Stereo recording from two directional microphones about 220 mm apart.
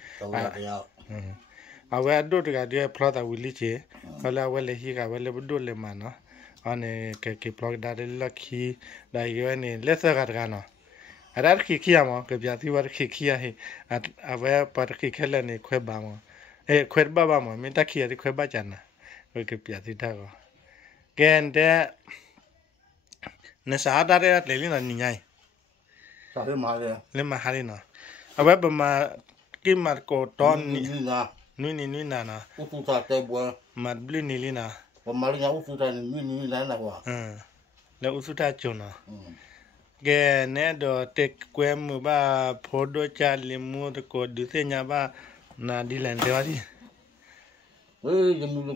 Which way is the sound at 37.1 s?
5° right (ahead or behind).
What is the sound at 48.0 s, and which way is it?
Speech, 25° right (ahead or behind).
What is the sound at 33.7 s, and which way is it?
Speech, 5° right (ahead or behind).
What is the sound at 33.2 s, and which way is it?
Speech, 20° right (ahead or behind).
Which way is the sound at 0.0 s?
5° right (ahead or behind).